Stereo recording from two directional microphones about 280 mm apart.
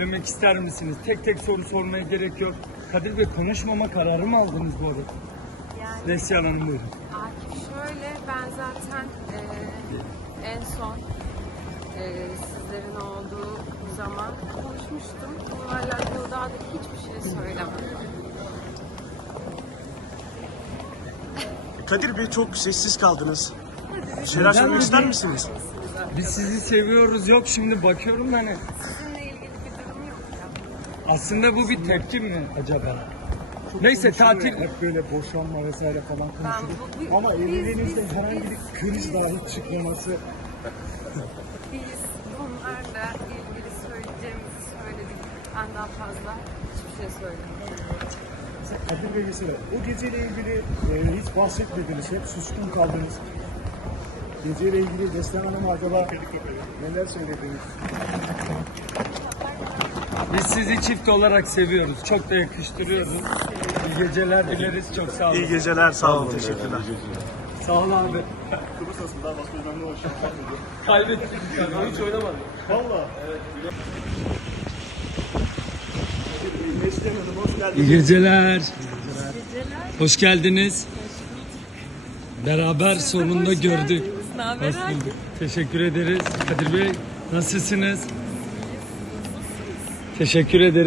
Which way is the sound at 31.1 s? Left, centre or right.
Left.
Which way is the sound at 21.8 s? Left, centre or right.
Centre.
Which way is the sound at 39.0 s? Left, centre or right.
Right.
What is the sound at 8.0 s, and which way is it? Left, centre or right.
Vehicle, centre.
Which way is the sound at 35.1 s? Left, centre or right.
Right.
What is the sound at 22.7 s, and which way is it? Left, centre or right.
Speech, centre.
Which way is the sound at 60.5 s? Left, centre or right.
Left.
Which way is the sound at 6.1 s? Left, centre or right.
Left.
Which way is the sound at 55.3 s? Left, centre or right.
Right.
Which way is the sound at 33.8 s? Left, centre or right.
Left.